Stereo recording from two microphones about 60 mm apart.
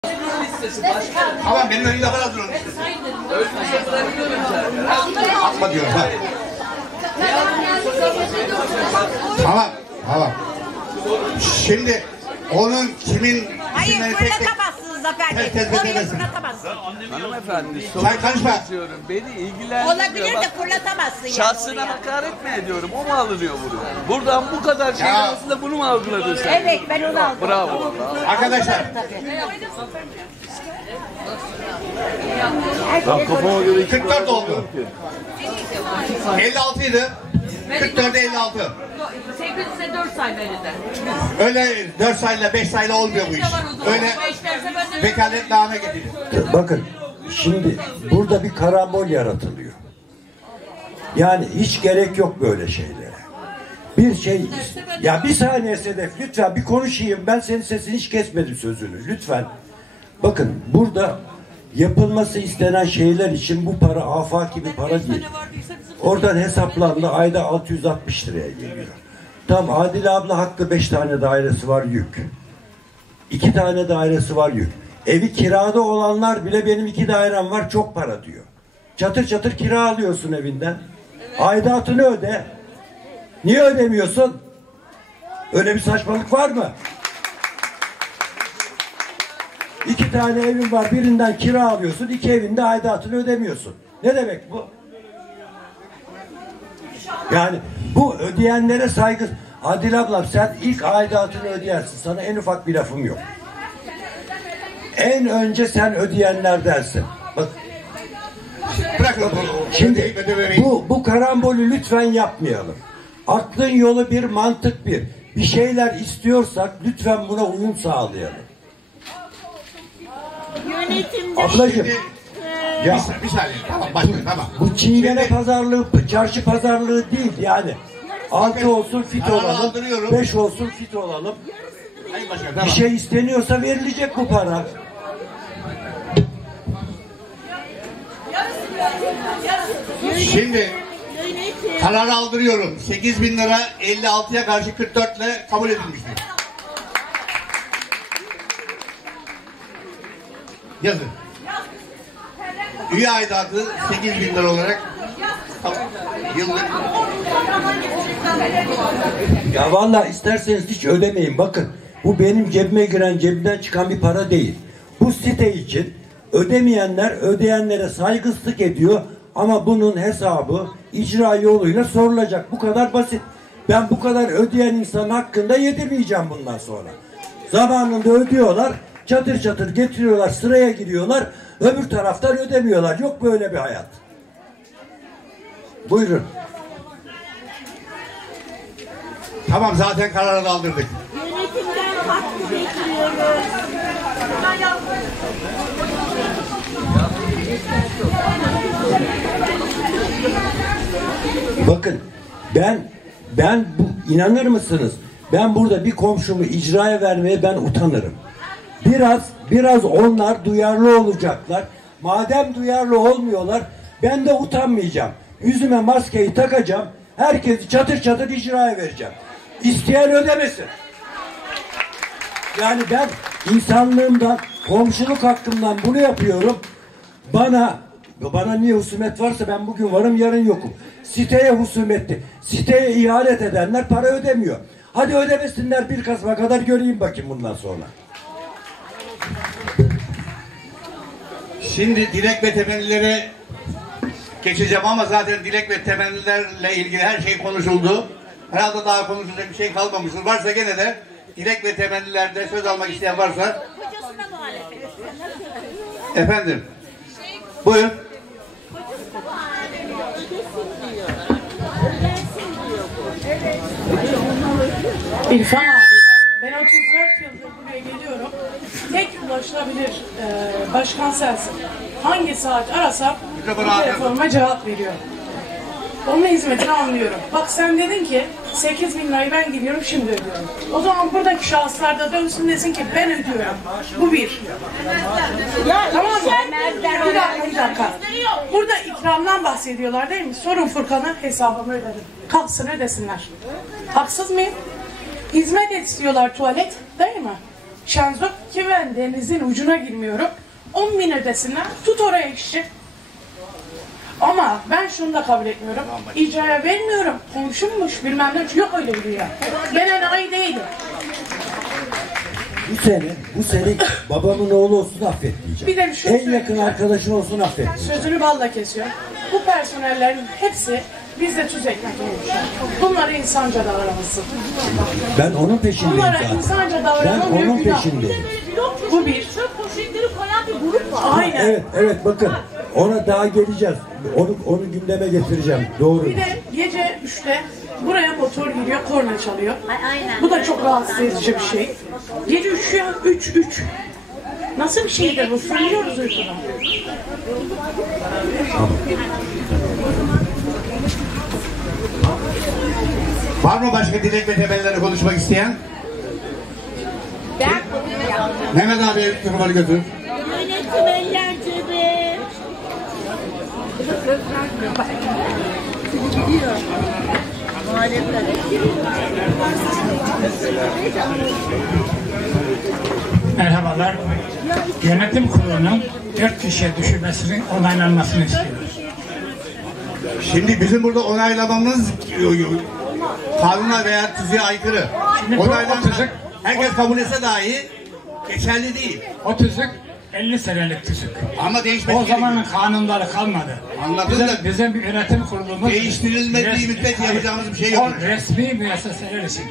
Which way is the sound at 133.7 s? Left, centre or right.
Right.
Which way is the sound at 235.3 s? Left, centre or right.
Right.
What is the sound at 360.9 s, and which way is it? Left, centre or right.
Chatter, left.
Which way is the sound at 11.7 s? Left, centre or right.
Right.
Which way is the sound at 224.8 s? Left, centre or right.
Right.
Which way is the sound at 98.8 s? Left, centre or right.
Right.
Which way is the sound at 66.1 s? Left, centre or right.
Right.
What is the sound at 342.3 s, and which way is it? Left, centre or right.
Speech, right.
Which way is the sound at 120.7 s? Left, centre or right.
Left.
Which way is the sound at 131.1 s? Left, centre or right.
Right.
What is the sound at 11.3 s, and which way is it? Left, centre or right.
A man's voice, right.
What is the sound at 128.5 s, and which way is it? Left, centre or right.
A man's voice, right.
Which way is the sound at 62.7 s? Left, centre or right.
Right.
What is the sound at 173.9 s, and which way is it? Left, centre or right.
Speech, right.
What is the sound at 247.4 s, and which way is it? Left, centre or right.
A man's voice, right.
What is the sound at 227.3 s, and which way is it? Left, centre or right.
A man's voice, right.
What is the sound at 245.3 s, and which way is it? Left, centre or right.
A man's voice, centre.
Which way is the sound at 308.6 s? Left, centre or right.
Right.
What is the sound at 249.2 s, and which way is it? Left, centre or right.
A man's voice, right.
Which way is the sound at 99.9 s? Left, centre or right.
Right.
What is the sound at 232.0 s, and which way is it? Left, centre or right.
A man's voice, right.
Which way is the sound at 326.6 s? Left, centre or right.
Right.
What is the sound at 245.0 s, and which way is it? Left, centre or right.
A man's voice, right.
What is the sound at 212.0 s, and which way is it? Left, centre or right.
A man's voice, right.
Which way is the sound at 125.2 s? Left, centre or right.
Right.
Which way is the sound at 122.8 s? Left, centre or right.
Right.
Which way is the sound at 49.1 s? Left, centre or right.
Right.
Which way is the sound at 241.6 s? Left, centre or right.
Right.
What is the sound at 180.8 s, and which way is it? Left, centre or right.
Speech, right.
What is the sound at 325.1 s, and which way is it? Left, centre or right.
Speech, right.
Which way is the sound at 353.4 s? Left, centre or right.
Right.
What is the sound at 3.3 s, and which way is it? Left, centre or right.
Speech, centre.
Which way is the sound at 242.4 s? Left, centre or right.
Right.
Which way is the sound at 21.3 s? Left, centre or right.
Centre.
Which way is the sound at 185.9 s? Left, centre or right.
Right.